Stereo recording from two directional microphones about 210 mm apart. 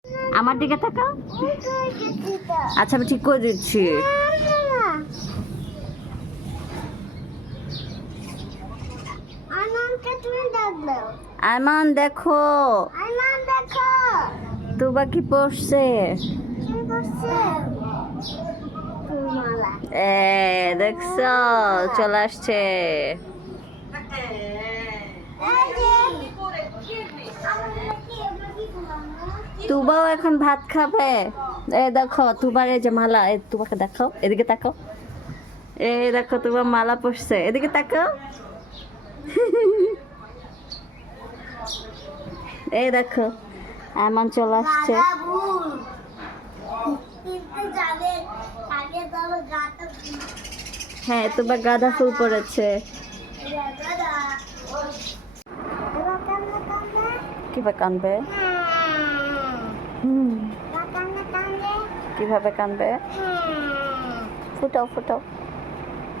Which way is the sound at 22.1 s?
Centre (ahead or behind).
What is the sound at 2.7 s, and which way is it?
Speech, 15° left (ahead or behind).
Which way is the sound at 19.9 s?
15° left (ahead or behind).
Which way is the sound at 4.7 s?
5° left (ahead or behind).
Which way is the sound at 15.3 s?
20° left (ahead or behind).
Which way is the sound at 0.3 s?
10° left (ahead or behind).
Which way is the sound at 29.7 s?
10° left (ahead or behind).